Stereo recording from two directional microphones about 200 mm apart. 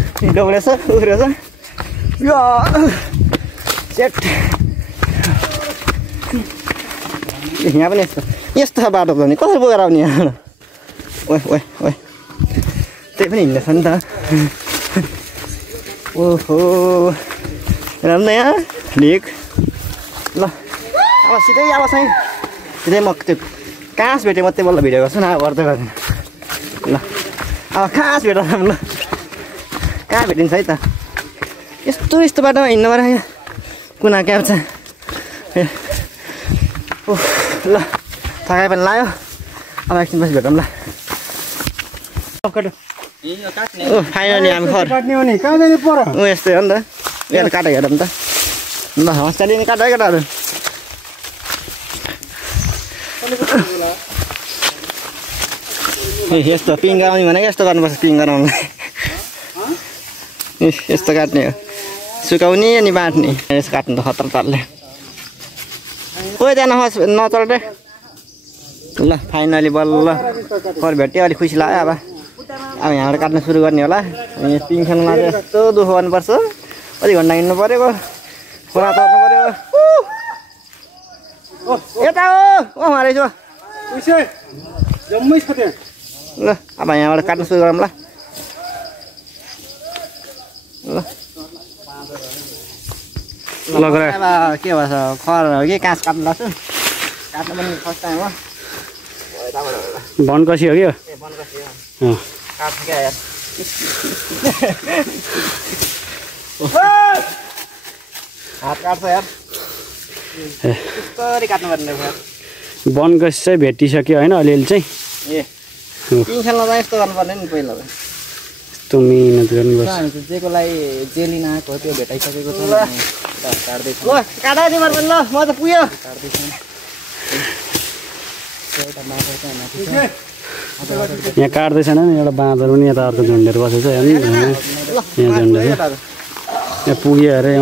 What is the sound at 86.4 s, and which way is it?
Speech, centre (ahead or behind).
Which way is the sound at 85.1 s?
35° right (ahead or behind).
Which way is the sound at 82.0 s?
Centre (ahead or behind).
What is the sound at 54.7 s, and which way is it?
Walk, 5° right (ahead or behind).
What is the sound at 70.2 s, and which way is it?
Speech, 30° right (ahead or behind).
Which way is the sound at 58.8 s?
Centre (ahead or behind).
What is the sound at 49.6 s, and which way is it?
Speech, 20° right (ahead or behind).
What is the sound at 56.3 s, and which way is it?
Speech, 30° right (ahead or behind).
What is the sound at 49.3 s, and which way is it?
Speech, 40° right (ahead or behind).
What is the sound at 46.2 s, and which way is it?
Speech, 5° right (ahead or behind).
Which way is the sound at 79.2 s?
5° right (ahead or behind).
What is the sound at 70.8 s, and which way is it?
Speech, centre (ahead or behind).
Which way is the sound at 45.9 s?
15° left (ahead or behind).